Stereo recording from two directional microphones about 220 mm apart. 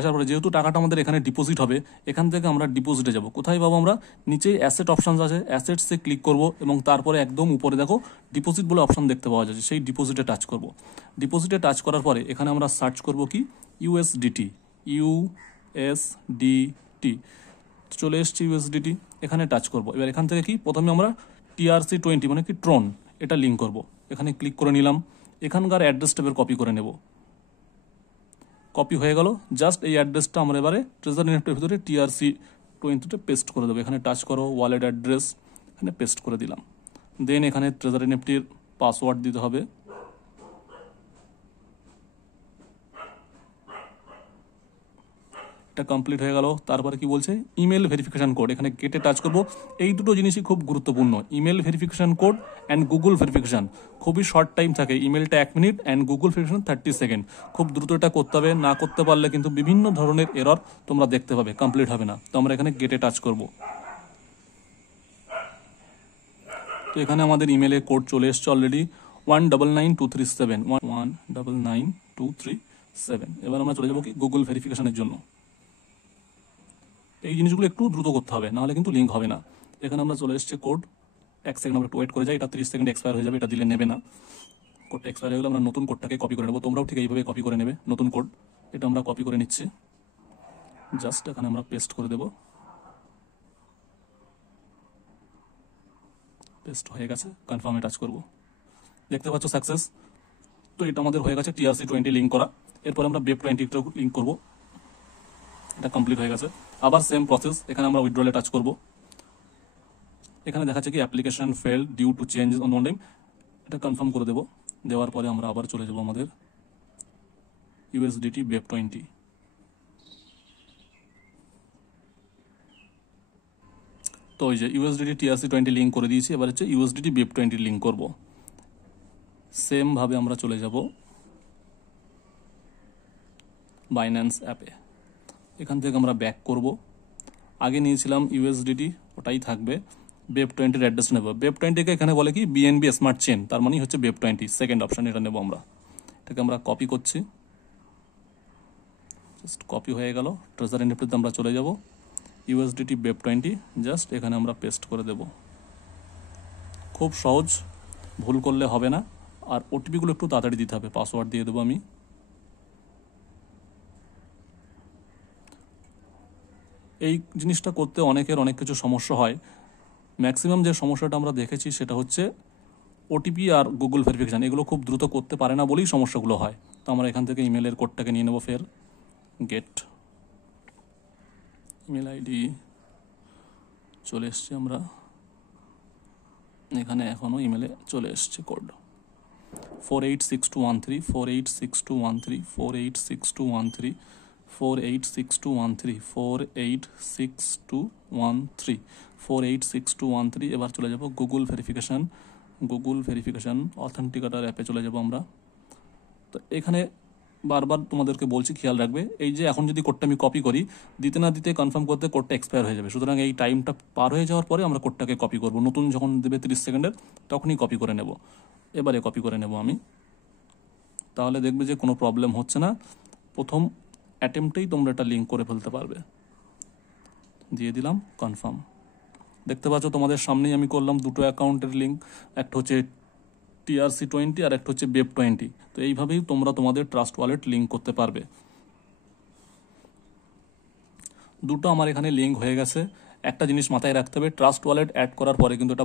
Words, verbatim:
আসার পরে যেহেতু টাকাটা আমাদের এখানে ডিপোজিট হবে, এখান থেকে আমরা ডিপোজিটে যাব। কোথায় পাবো আমরা? নিচে অ্যাসেট অপশান আছে, অ্যাসেটসে ক্লিক করব এবং তারপরে একদম উপরে দেখো ডিপোজিট বলে অপশান দেখতে পাওয়া যাচ্ছে, সেই ডিপোজিটে টাচ করব। ডিপোজিটে টাচ করার পরে এখানে আমরা সার্চ করব কি ইউএসডিটি, ইউএসডিটি চলে এসছি ইউএসডিটি, এখানে টাচ করব। এবার এখান থেকে কি প্রথমে আমরা টিআরসি টোয়েন্টি মানে কি ট্রন এটা লিঙ্ক করব। এখানে ক্লিক করে নিলাম, এখানকার অ্যাড্রেস টেপের কপি করে নেব। কপি হয়ে গেল, জাস্ট এই অ্যাড্রেসটা আমরা এবারে ট্রেজারি নেটের ভিতরে টিআরসি টোয়েন্টিতে পেস্ট করে দেবো। এখানে টাচ করো, ওয়ালেট অ্যাড্রেস এখানে পেস্ট করে দিলাম। দেন এখানে ট্রেজারি নেটটির পাসওয়ার্ড দিতে হবে। এটা কমপ্লিট হয়ে গেল। তারপরে কি বলছে ইমেল ভেরিফিকেশন কোড, এখানে গেটে টাচ করব। এই দুটো জিনিসই খুব গুরুত্বপূর্ণ, email verification code and Google verification. খুবই শর্ট টাইম থাকে, ইমেলটা এক minute and Google verification thirty second. খুব দ্রুত এটা করতে হবে, না করতে পারলে কিন্তু বিভিন্ন ধরনের এরর তোমরা দেখতে পাবে, কমপ্লিট হবে না। তো আমরা এখানে গেটে টাচ করব। তো এখানে আমাদের ইমেলে কোড চলে এসছে already, one double nine two three seven one one double nine two three seven. এবার আমরা চলে যাবো কি গুগল ভেরিফিকেশনের জন্য। এই জিনিসগুলো একটু দ্রুত করতে হবে, নাহলে কিন্তু লিঙ্ক হবে না। এখানে আমরা চলে এসেছে কোড, এক সেকেন্ড আমরা একটু ওয়েট করে যাই, এটা ত্রিশ সেকেন্ড এক্সপায়ার হয়ে যাবে, এটা দিলে নেবে না। কোডটা এক্সপায়ার হয়ে গেলে আমরা নতুন কোডটাকে কপি করে নেবো, তোমরাও ঠিক এইভাবে কপি করে নেবে নতুন কোড। এটা আমরা কপি করে নিচ্ছি, জাস্ট এখানে আমরা পেস্ট করে দেব। পেস্ট হয়ে গেছে, কনফার্মে টাচ করব। দেখতে পাচ্ছ সাকসেস। তো এটা আমাদের হয়ে গেছে টিআরসি টোয়েন্টি লিঙ্ক করা। এরপর আমরা বেব টোয়েন্টিটাও লিঙ্ক করবো, এটা কমপ্লিট হয়ে গেছে। আবার সেম প্রসেস, এখানে আমরা উইথড্রলে টাচ করব। এখানে দেখাচ্ছে কি application fail due to changes on one time, এটা কনফার্ম করে দেব। দেওয়ার পরে আমরা আবার চলে যাব আমাদের ইউএসডিটি বেব টোয়েন্টি। তো ওই যে ইউএসডিটি টিআরসি টোয়েন্টি লিঙ্ক করে দিয়েছি, এবার হচ্ছে ইউএসডিটি বেব টোয়েন্টি লিঙ্ক করব। সেম ভাবে আমরা চলে যাব বাইন্যান্স অ্যাপে। এখান থেকে আমরা ব্যাক করব। আগে নিয়েছিলাম ইউএসডিটি, ওটাই থাকবে। বেব টোয়েন্টির অ্যাড্রেস নেব। বেব টোয়েন্টিকে এখানে বলে কি বিএনবি স্মার্ট চেন, তার মানে হচ্ছে বেব টোয়েন্টি সেকেন্ড অপশন, এটা নেব আমরা। এটাকে আমরা কপি করছি, জাস্ট কপি হয়ে গেল। ট্রেজারি নেটে আমরা চলে যাব, ইউএসডিটি বেব টোয়েন্টি, জাস্ট এখানে আমরা পেস্ট করে দেব। খুব সহজ, ভুল করলে হবে না। আর ওটিপিগুলো একটু তাড়াতাড়ি দিতে হবে। পাসওয়ার্ড দিয়ে দেবো আমি। এই জিনিসটা করতে অনেকের অনেক কিছু সমস্যা হয়। ম্যাক্সিমাম যে সমস্যাটা আমরা দেখেছি সেটা হচ্ছে ওটিপি আর গুগল ভেরিফিকেশান, এগুলো খুব দ্রুত করতে পারে না বলেই সমস্যাগুলো হয়। তো আমরা এখান থেকে ইমেলের কোডটাকে নিয়ে নেব, ফের গেট ইমেল আইডি চলে এসছে। আমরা এখানে এখনও ইমেলে চলে এসছে code four eight six two one three four eight six two one three four eight six two one three four eight six two one three four eight six two one three four eight six two one three. এবার চলে যাব Google verification, Google verification authenticator অ্যাপে চলে যাব আমরা। তো এখানে বারবার তোমাদেরকে বলছি খেয়াল রাখবে, এই যে এখন যদি কোডটা আমি কপি করি, দিতে না দিতে কনফার্ম করতে কোডটা এক্সপায়ার হয়ে যাবে। সুতরাং এই টাইমটা পার হয়ে যাওয়ার পরে আমরা কোডটাকে কপি করব। নতুন যখন দেবে তিরিশ সেকেন্ডের তখনই কপি করে নেব। এবারে কপি করে নেব আমি, তাহলে দেখবে যে কোনো প্রবলেম হচ্ছে না। প্রথম অ্যাটেম্পটেই তোমরা এটা লিঙ্ক করে ফেলতে পারবে। দিয়ে দিলাম কনফার্ম। দেখতে পাচ্ছ তোমাদের সামনেই আমি করলাম দুটো অ্যাকাউন্টের লিঙ্ক, একটা হচ্ছে টিআরসি টোয়েন্টি আর একটা হচ্ছে বেব টোয়েন্টি। তো এইভাবেই তোমরা তোমাদের ট্রাস্ট ওয়ালেট লিঙ্ক করতে পারবে। দুটো আমার এখানে লিঙ্ক হয়ে গেছে। একটা জিনিস মাথায় রাখতে হবে, ট্রাস্ট ওয়ালেট অ্যাড করার পরে কিন্তু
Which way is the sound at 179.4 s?
45° left (ahead or behind).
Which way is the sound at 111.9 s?
45° left (ahead or behind).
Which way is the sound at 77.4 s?
50° left (ahead or behind).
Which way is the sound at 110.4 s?
45° left (ahead or behind).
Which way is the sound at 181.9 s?
50° left (ahead or behind).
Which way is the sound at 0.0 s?
50° left (ahead or behind).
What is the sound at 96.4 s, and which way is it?
A man's voice, 50° left (ahead or behind).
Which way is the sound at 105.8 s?
50° left (ahead or behind).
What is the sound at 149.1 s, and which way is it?
Speech, 50° left (ahead or behind).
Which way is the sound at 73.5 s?
45° left (ahead or behind).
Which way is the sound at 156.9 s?
50° left (ahead or behind).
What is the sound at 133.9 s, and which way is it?
Speech, 50° left (ahead or behind).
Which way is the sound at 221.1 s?
45° left (ahead or behind).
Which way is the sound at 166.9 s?
45° left (ahead or behind).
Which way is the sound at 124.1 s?
50° left (ahead or behind).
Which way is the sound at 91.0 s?
50° left (ahead or behind).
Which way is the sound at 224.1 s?
50° left (ahead or behind).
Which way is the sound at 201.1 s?
50° left (ahead or behind).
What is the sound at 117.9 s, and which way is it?
Speech, 50° left (ahead or behind).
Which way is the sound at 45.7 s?
50° left (ahead or behind).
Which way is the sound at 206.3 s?
50° left (ahead or behind).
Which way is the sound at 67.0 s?
45° left (ahead or behind).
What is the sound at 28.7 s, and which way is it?
Speech, 50° left (ahead or behind).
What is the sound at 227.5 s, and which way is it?
Speech, 50° left (ahead or behind).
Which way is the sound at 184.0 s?
45° left (ahead or behind).